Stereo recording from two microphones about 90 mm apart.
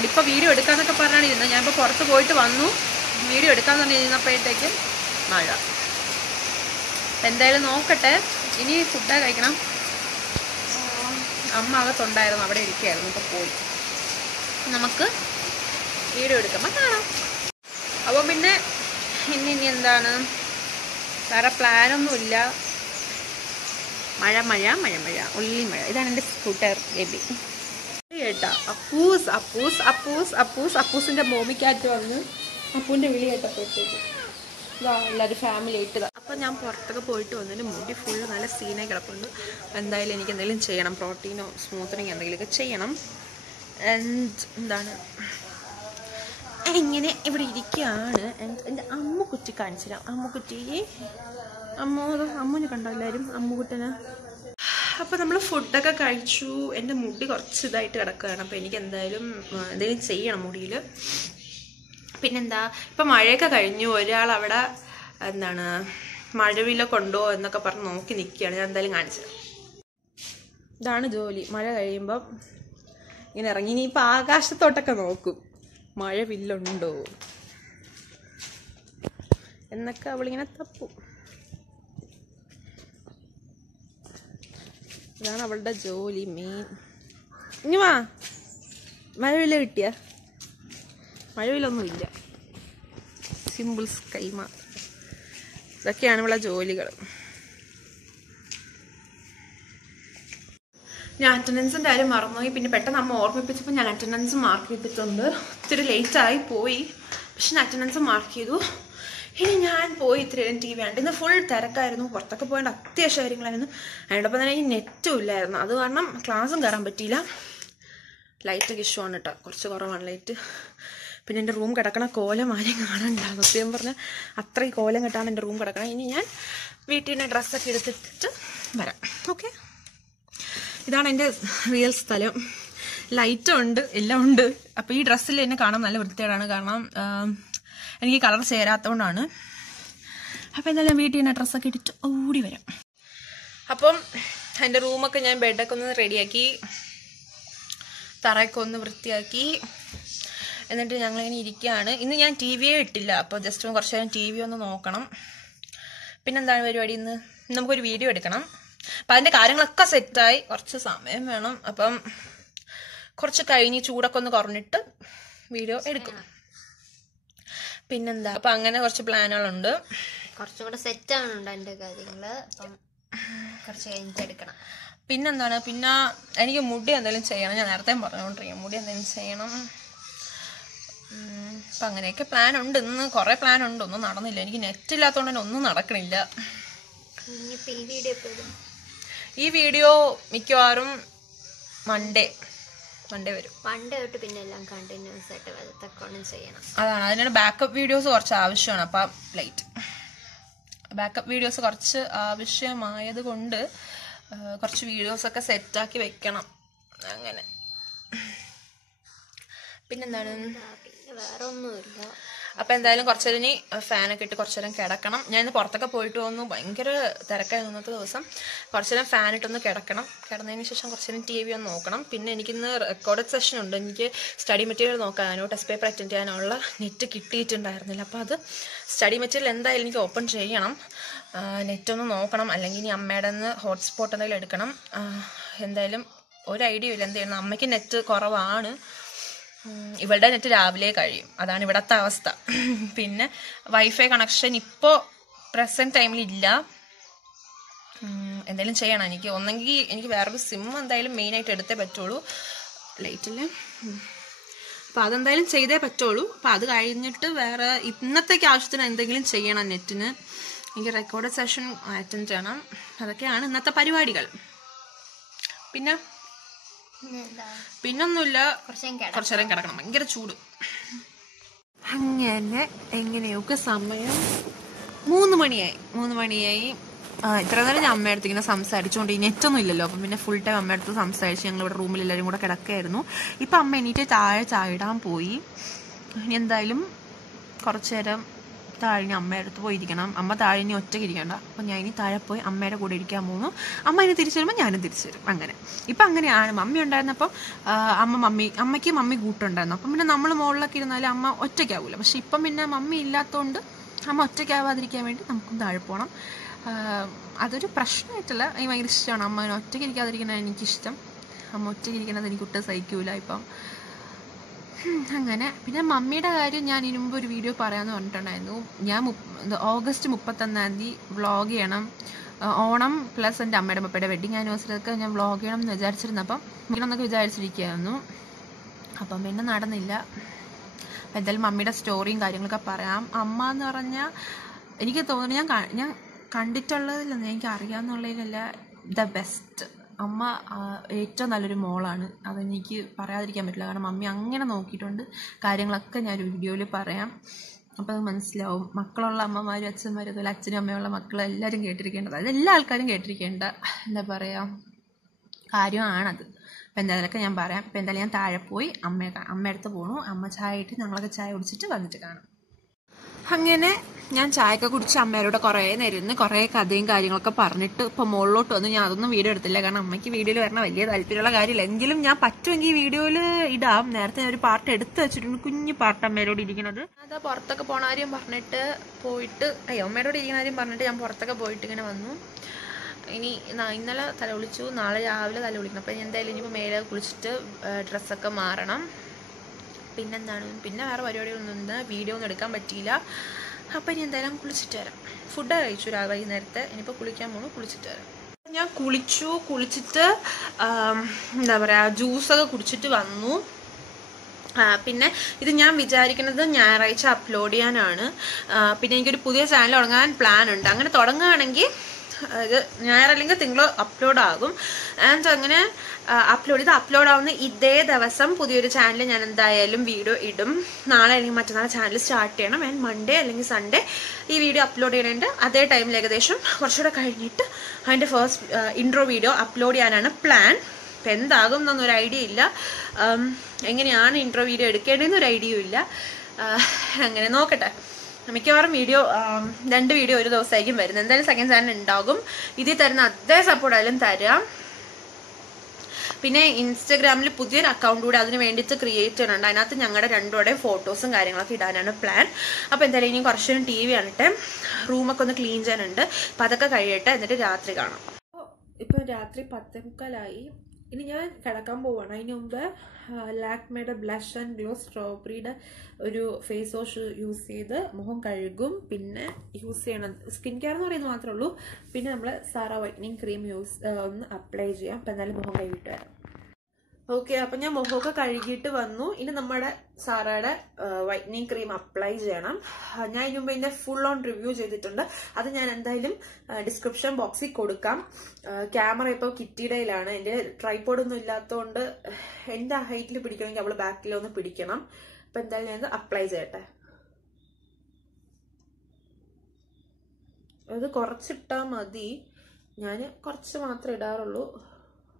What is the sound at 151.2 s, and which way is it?
Speech, 50° right (ahead or behind).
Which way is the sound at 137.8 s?
Centre (ahead or behind).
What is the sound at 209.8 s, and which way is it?
Speech, 35° right (ahead or behind).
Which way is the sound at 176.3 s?
35° right (ahead or behind).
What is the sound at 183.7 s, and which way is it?
Speech, 50° right (ahead or behind).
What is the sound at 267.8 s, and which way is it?
A woman's voice, 55° right (ahead or behind).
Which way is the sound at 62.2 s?
20° right (ahead or behind).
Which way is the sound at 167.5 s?
50° right (ahead or behind).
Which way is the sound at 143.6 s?
35° right (ahead or behind).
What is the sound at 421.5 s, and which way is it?
A woman's voice, 5° right (ahead or behind).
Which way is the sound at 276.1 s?
15° right (ahead or behind).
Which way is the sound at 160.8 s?
70° right (ahead or behind).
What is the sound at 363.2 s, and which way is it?
A woman's voice, 30° right (ahead or behind).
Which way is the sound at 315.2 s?
35° right (ahead or behind).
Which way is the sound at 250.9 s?
60° right (ahead or behind).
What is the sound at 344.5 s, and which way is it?
A woman's voice, 35° right (ahead or behind).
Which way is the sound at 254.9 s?
60° right (ahead or behind).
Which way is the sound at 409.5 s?
40° right (ahead or behind).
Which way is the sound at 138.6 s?
35° left (ahead or behind).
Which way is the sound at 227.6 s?
40° right (ahead or behind).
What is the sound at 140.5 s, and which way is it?
Speech, 10° right (ahead or behind).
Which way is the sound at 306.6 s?
30° right (ahead or behind).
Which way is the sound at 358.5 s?
20° right (ahead or behind).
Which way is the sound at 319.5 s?
35° right (ahead or behind).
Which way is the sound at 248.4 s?
55° right (ahead or behind).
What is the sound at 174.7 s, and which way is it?
Speech, 45° right (ahead or behind).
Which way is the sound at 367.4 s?
35° right (ahead or behind).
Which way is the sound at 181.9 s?
50° right (ahead or behind).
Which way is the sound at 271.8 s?
30° right (ahead or behind).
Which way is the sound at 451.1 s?
30° right (ahead or behind).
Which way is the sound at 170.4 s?
10° left (ahead or behind).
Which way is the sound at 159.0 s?
55° right (ahead or behind).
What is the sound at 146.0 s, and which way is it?
Speech, 90° right.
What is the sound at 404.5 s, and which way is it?
A woman's voice, 30° right (ahead or behind).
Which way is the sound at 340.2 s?
25° right (ahead or behind).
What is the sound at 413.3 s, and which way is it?
A woman's voice, 25° right (ahead or behind).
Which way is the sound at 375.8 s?
15° right (ahead or behind).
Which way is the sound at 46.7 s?
25° right (ahead or behind).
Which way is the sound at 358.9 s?
35° right (ahead or behind).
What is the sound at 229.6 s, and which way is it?
Speech, 55° right (ahead or behind).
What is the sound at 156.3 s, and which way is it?
Speech, 40° right (ahead or behind).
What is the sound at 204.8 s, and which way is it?
A woman's voice, 50° right (ahead or behind).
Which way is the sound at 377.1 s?
30° right (ahead or behind).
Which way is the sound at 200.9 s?
45° right (ahead or behind).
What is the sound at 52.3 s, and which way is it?
A woman's voice, 20° right (ahead or behind).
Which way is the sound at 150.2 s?
55° right (ahead or behind).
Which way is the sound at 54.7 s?
25° right (ahead or behind).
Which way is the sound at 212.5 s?
50° right (ahead or behind).